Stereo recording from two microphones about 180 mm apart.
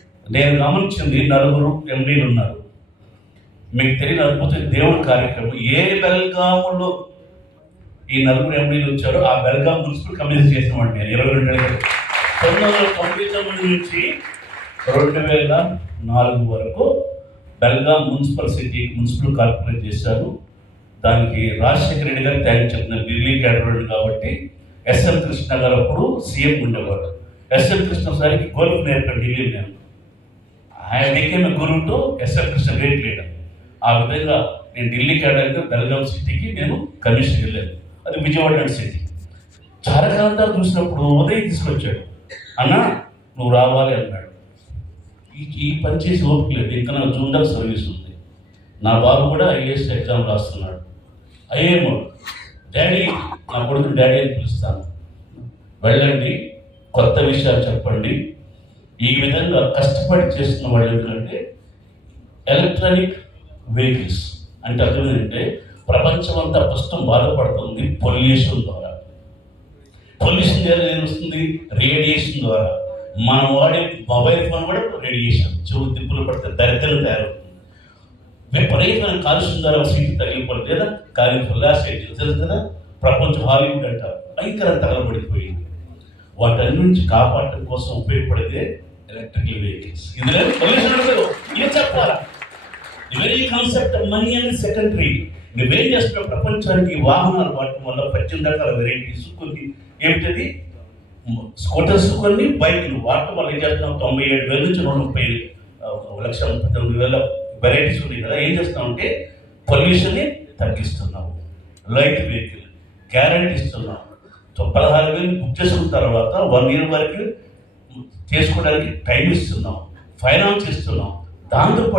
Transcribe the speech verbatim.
నేను గమనించింది నలుగురు ఎండీలు ఉన్నారు. మీకు తెలియని అద్భుత దేవుడి కార్యక్రమం. ఏ బెల్గాములో ఈ నలుగురు ఎండీలు వచ్చారో ఆ బెల్గాం మున్సిపల్ కమిటీ చేసినవాడిని నేను ఇరవై రెండు పంతొమ్మిది వందల తొంభై తొమ్మిది నుంచి రెండు వేల నాలుగు వరకు Belgaum municipal city municipal corporate చేశాను. దానికి రాజశేఖర రెడ్డి గారు థ్యాంక్స్ చెప్తున్నారు. ఢిల్లీ క్యాడర్ కాబట్టి ఎస్ఎం కృష్ణ గారు అప్పుడు సీఎం ఉండేవాడు. S M Krishna సారికి golf నేర్పాడు Delhi. నేను ఆయన became a గురువు to S M Krishna great leader. ఆ విధంగా నేను ఢిల్లీ క్యాడర్గా బెల్గాం సిటీకి నేను కమిషన్ వెళ్ళాను. అది విజయవాడ సిటీ. చాలా కాలం తర్వాత చూసినప్పుడు ఉదయం తీసుకొచ్చాడు. అన్న నువ్వు రావాలి అన్నాడు. ఈ ఈ పని చేసి ఓపిక లేదు, ఇంకా నా జూనియర్ సర్వీస్ ఉంది. నా బాబు కూడా ఐఏఎస్ ఎగ్జామ్ రాస్తున్నాడు. అయ్యేమో డాడీ, నా కొడుకు డాడీ అని పిలుస్తాను. వెళ్ళండి, కొత్త విషయాలు చెప్పండి. ఈ విధంగా కష్టపడి చేస్తున్న వాళ్ళు ఎందుకంటే ఎలక్ట్రానిక్ వెహికల్స్ అంటే అర్థం ఏంటంటే ప్రపంచం అంతా ప్రస్తుతం బాధపడుతుంది పొల్యూషన్ ద్వారా. పొల్యూషన్ ద్వారా ఏం వస్తుంది? రేడియేషన్ ద్వారా. మనం వాడే మొబైల్ ఫోన్ కూడా రేడియేషన్. చెవు దిప్పులు పడితే దరిద్రం తయారవుతుంది. విపరీతమైన కాలుష్యం ద్వారా సీట్లు తగిలిపడితే లేదా కాలిఫ్లాస్ తెలుసు కదా, ప్రపంచ హాలీవుడ్ అంట భయంకరంగా తగలబడిపోయింది. వాటన్ని నుంచి కాపాడటం కోసం ఉపయోగపడితే ఎలక్ట్రికల్ వెహికల్స్. ఇందులో పొల్యూషన్ ఏం చెప్పాలా? వెరీ కాన్సెప్ట్ మనీ అనేది సెకండరీ. నువ్వేం చేస్తున్న ప్రపంచానికి వాహనాలు వాడటం వల్ల పద్దెనిమిది రకాల వెరైటీస్ కొన్ని ఏమిటది స్కూటర్స్ కొన్ని బైక్లు వాడటం వల్ల ఏం చేస్తున్నాం? తొంభై ఏడు వేల నుంచి నూట ముప్పై లక్ష ముప్పై తొమ్మిది వేల వెరైటీస్ ఉన్నాయి కదా. ఏం చేస్తున్నామంటే పొల్యూషన్ని తగ్గిస్తున్నాము. లైట్ వెహికల్ గ్యారంటీ ఇస్తున్నాం. పదహారు వేలు బుక్ చేసుకున్న తర్వాత వన్ ఇయర్ వరకు చేసుకోవడానికి టైం ఇస్తున్నాం, ఫైనాన్స్ ఇస్తున్నాం. దాంతోపాటు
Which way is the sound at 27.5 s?
30° left (ahead or behind).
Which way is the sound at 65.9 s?
30° left (ahead or behind).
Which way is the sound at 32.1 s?
35° left (ahead or behind).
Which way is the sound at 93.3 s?
30° left (ahead or behind).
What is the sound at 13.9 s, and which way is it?
A man's voice, 35° left (ahead or behind).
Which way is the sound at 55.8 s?
30° left (ahead or behind).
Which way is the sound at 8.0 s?
30° left (ahead or behind).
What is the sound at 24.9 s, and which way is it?
A man's voice, 30° left (ahead or behind).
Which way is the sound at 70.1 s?
30° left (ahead or behind).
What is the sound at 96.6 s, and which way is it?
A man's voice, 30° left (ahead or behind).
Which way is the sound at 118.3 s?
30° left (ahead or behind).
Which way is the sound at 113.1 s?
30° left (ahead or behind).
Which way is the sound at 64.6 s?
30° left (ahead or behind).